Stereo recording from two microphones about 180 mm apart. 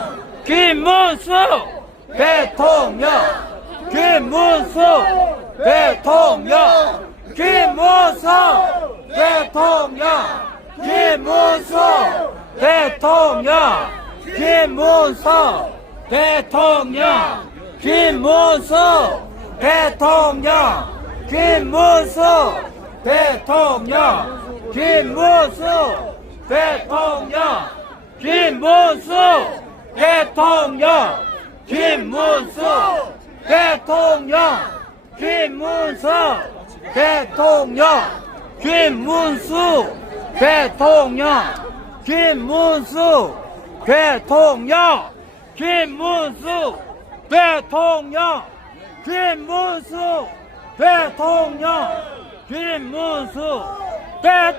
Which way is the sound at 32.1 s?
5° left (ahead or behind).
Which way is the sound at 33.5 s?
15° left (ahead or behind).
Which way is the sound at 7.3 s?
15° left (ahead or behind).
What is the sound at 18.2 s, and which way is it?
A man's voice, 30° left (ahead or behind).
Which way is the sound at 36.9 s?
15° left (ahead or behind).